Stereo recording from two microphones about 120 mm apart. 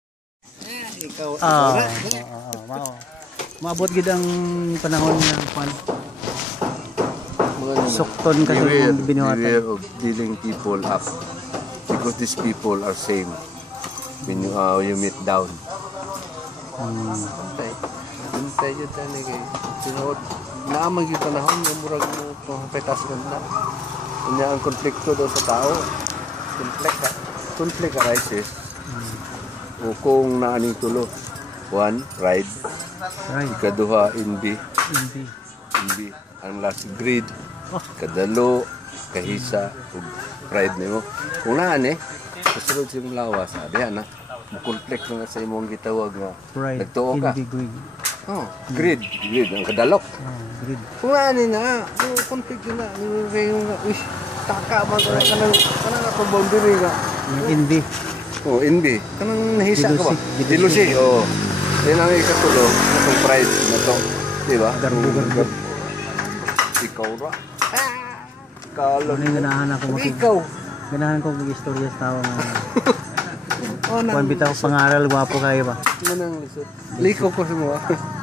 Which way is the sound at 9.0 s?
20° right (ahead or behind).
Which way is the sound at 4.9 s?
20° left (ahead or behind).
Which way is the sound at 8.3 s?
25° right (ahead or behind).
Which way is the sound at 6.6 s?
80° right.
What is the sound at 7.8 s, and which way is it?
Speech, 15° right (ahead or behind).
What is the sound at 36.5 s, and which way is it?
Speech, 20° right (ahead or behind).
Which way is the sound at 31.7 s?
30° right (ahead or behind).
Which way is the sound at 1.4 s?
15° left (ahead or behind).